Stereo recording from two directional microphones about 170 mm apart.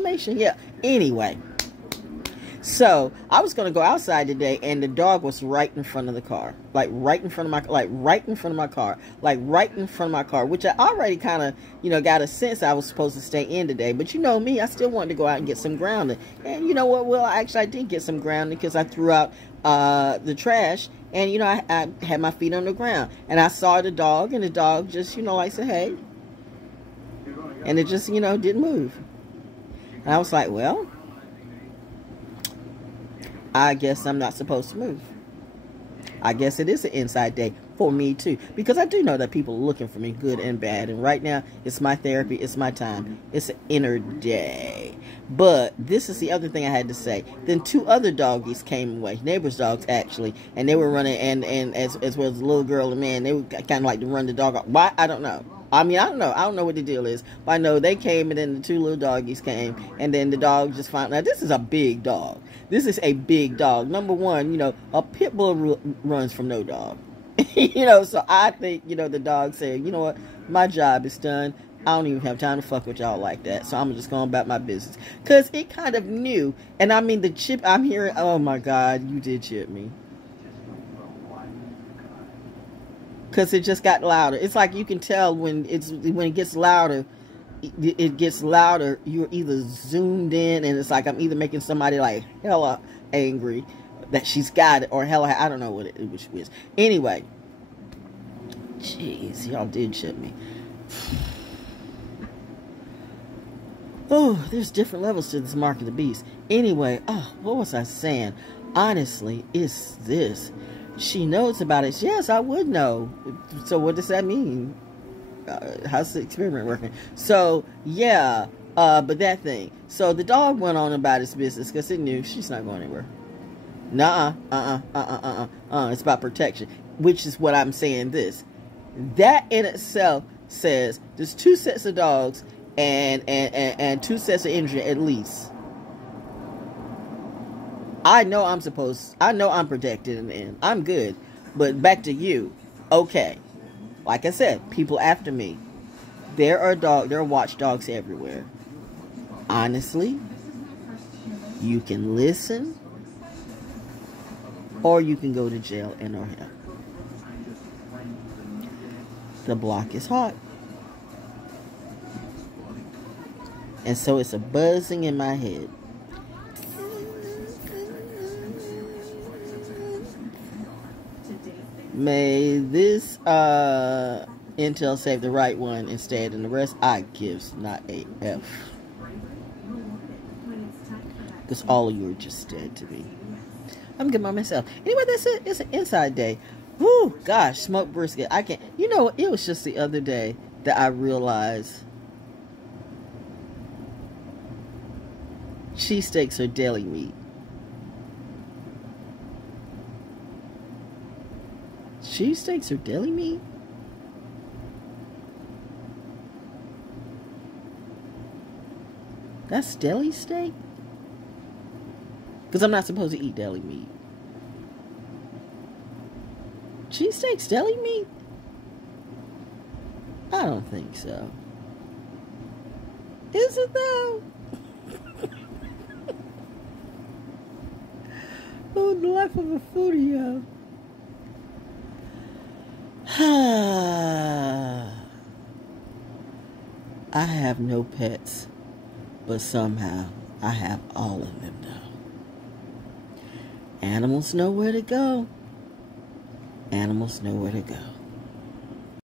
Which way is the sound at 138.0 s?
20° right (ahead or behind).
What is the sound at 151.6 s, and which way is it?
A man's voice, 20° right (ahead or behind).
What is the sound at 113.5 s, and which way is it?
Speech, 25° right (ahead or behind).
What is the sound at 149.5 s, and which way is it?
A man's voice, 20° right (ahead or behind).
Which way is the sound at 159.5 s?
20° right (ahead or behind).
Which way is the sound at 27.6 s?
20° right (ahead or behind).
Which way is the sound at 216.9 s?
30° right (ahead or behind).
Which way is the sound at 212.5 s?
30° right (ahead or behind).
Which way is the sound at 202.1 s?
30° right (ahead or behind).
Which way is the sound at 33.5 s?
20° right (ahead or behind).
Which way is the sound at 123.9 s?
20° right (ahead or behind).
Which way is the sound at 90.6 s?
25° right (ahead or behind).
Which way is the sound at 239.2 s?
30° right (ahead or behind).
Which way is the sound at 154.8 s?
20° right (ahead or behind).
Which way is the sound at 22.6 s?
20° right (ahead or behind).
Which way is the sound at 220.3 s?
30° right (ahead or behind).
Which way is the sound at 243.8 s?
25° right (ahead or behind).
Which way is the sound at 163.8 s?
20° right (ahead or behind).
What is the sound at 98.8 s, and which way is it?
Speech, 25° right (ahead or behind).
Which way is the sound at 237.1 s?
30° right (ahead or behind).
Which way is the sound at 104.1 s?
20° right (ahead or behind).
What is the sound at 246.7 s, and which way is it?
Speech, 30° right (ahead or behind).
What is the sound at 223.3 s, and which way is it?
Speech, 30° right (ahead or behind).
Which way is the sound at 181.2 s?
25° right (ahead or behind).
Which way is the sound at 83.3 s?
25° right (ahead or behind).